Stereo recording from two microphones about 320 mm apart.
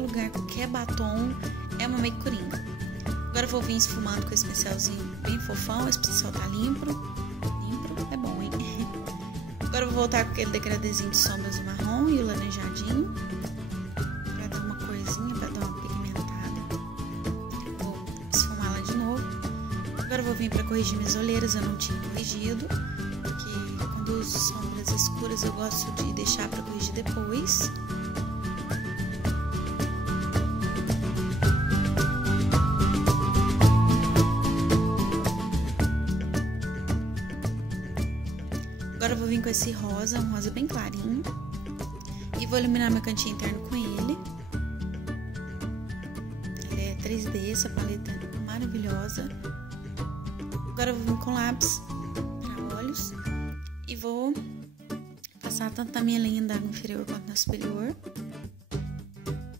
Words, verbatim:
lugar que é batom é uma make coringa. Agora eu vou vir esfumando com esse pincelzinho bem fofão. Esse pincel tá limpo. Limpo é bom, hein? Agora eu vou voltar com aquele degradêzinho de sombras do marrom e o laranjadinho. Pra dar uma corzinha, pra dar uma pigmentada. Vou esfumar ela de novo. Agora eu vou vir pra corrigir minhas olheiras. Eu não tinha corrigido. Porque quando eu uso sombras escuras eu gosto de deixar pra corrigir depois. Agora eu vou vir com esse rosa, um rosa bem clarinho. E vou iluminar meu cantinho interno com ele. Ele é três D, essa paleta é maravilhosa. Agora eu vou vir com lápis para olhos. E vou passar tanto na minha linha d'água inferior quanto na superior.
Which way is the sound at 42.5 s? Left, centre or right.
Right.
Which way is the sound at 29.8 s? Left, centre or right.
Centre.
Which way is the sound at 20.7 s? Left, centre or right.
Right.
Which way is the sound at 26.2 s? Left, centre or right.
Right.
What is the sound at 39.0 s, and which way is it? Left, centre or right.
Music, right.